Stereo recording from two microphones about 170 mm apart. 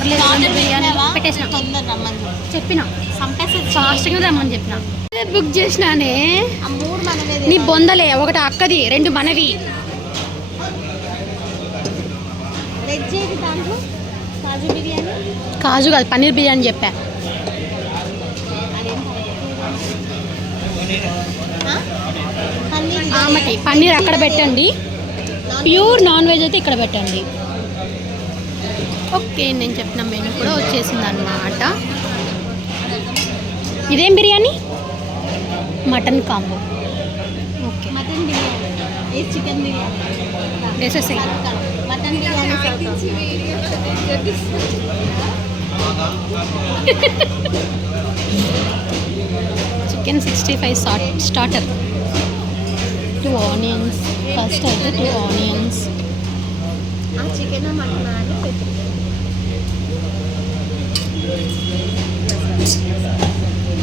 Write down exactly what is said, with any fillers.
చెప్పిన ఫాస్ట్గా రమ్మని చెప్పిన బుక్ చేసినానే. నీ బొందలే, ఒకటి అక్కది, రెండు మనవి. కాజు కాదు, పన్నీర్ బిర్యానీ చెప్పా. ఆమెకి పన్నీర్ అక్కడ పెట్టండి, ప్యూర్ నాన్ వెజ్ అయితే ఇక్కడ పెట్టండి. ఓకే, నేను చెప్పిన మెనూ కూడా వచ్చేసింది అన్నమాట. ఇదేం biryani? Mutton combo. Okay, mutton biryani, chicken biryani వేసేసి mutton biryani. Chicken sixty five starter, two onions. First అయితే టూ ఆనియన్స్. Chicken mutton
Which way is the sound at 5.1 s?
25° left (ahead or behind).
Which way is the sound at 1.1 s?
Centre (ahead or behind).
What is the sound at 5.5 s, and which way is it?
A woman's voice, 15° left (ahead or behind).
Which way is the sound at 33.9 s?
5° left (ahead or behind).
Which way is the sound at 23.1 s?
10° right (ahead or behind).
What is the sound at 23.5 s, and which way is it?
A woman's voice, 5° left (ahead or behind).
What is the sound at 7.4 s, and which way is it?
A woman's voice, 20° left (ahead or behind).